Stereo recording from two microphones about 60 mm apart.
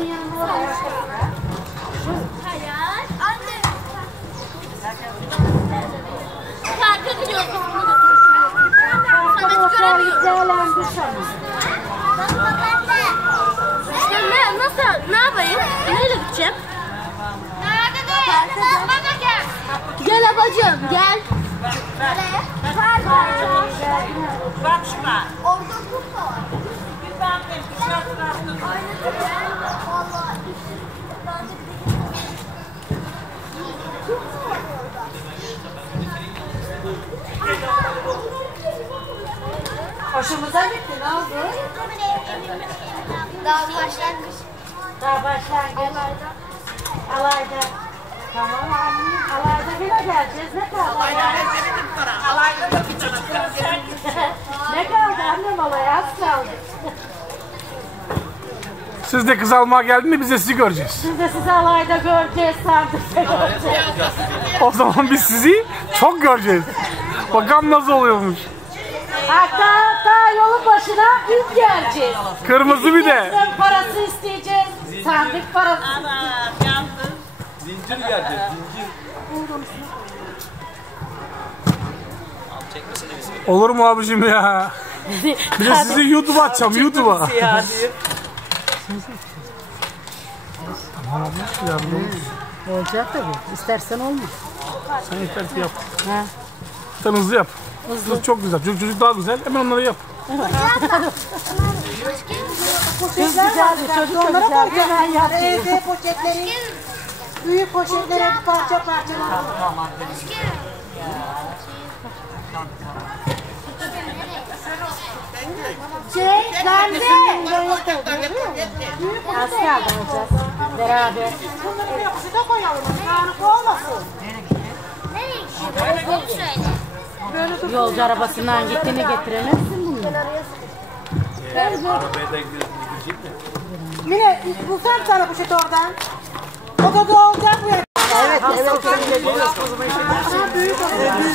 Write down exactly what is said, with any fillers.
Ne, nasıl, ne yapayım? Neyle gideceğim? Gel abacığım, gel. Nereye? Bakma. Orada kum da var. Bir ben de bir şart bıraktım. Vallahi bence kum da var orada. Hoşumuza gitti, ne oldu? Daha başlangıç. Daha başlangıç. Alayda. Alayda. Tamam anne. Alayda bile geleceğiz. Ne kaldı? Alayda verelim para. Alayda da bir tane. Ne kaldı annem alaya? Az kaldı. Siz de kız almaya geldiğinde biz de sizi göreceğiz. Siz de sizi alayda göreceğiz, sandıkta göreceğiz. O zaman biz sizi çok göreceğiz. Bakalım nasıl oluyormuş. Hatta hatta yolun başına ilk geleceğiz. Kırmızı bir de. Parası isteyeceğiz. Zincir. Sandık parası. Ana yandı. Zincir geleceğiz. Zincir. Olur mu abicim ya? Bir de sizi YouTube'a açacağım. YouTube'a. Tamam abi. Olacak tabii. İstersen olmaz. Sen yeter ki yap. Ha. Sen hızlı yap. Hızlı. Hızlı çok güzel. Çocuk, çocuk daha güzel. Hemen onları yap. Evet. Kız güzel. Çocuk da güzel. Hemen yap. Evde poşetleri, büyük poşetlere parça parça. Tamam. Şey, ben de. Az kaldı olacağız. Beraber. Bunları yapısı da koyalım. Kanık olmasın. Nereye gidiyorsun? Yolcu arabasından gittiğini getiremezsin bunları. Mine, bulsana bir tane poşet oradan. O da olacak bu yere. Evet, evet. Büyük olacak.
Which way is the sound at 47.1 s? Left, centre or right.
Left.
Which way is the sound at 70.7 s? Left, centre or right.
Centre.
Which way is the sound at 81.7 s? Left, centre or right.
Left.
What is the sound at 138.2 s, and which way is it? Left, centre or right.
Speech, right.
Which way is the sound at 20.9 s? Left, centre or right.
Left.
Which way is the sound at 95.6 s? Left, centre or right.
Left.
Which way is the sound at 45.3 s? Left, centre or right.
Centre.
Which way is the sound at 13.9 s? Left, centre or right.
Left.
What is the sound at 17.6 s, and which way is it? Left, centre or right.
Children playing, centre.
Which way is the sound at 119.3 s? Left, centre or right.
Centre.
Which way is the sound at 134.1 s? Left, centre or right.
Left.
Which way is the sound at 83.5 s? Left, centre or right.
Left.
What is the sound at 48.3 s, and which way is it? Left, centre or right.
Children playing, right.